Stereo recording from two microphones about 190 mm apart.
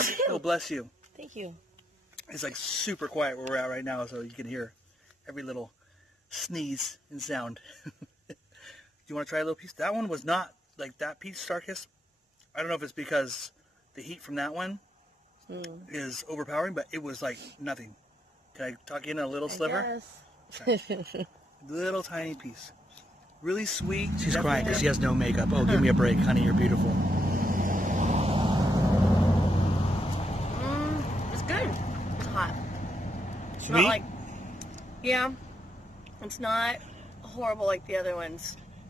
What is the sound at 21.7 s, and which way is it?
Speech, centre (ahead or behind).